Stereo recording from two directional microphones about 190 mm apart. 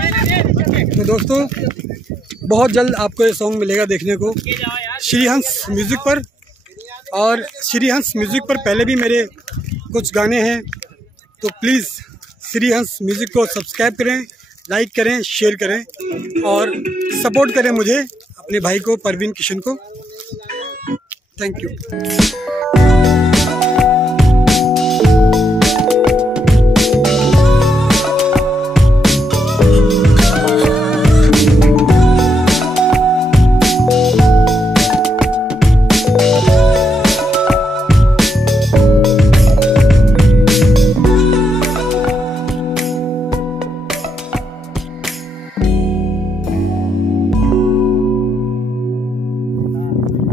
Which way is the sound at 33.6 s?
Centre (ahead or behind).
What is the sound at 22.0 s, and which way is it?
Music, centre (ahead or behind).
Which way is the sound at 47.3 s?
Centre (ahead or behind).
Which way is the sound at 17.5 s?
5° left (ahead or behind).